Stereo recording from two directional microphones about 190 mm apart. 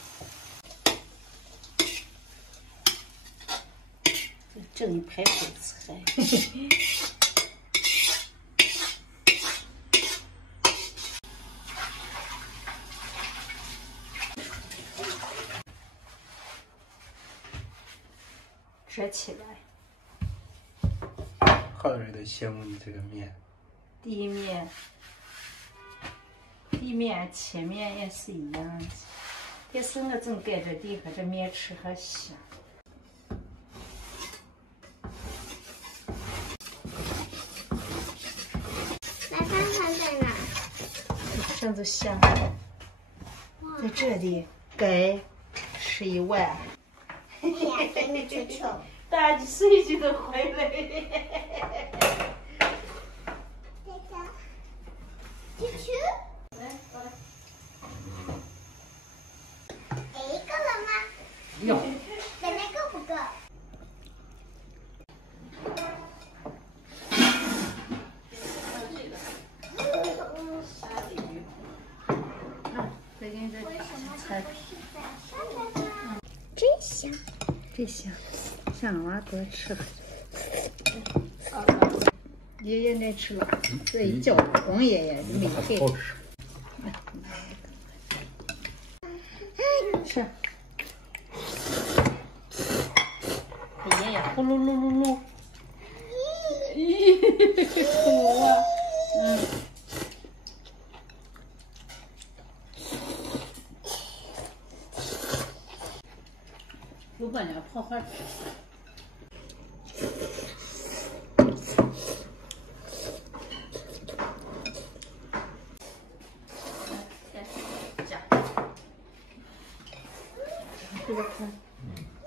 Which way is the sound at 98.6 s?
15° right (ahead or behind).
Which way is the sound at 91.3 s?
Centre (ahead or behind).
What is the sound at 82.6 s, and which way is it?
Speech, 50° left (ahead or behind).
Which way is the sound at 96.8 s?
30° left (ahead or behind).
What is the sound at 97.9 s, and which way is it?
Speech, centre (ahead or behind).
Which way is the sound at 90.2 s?
30° left (ahead or behind).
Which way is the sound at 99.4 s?
Centre (ahead or behind).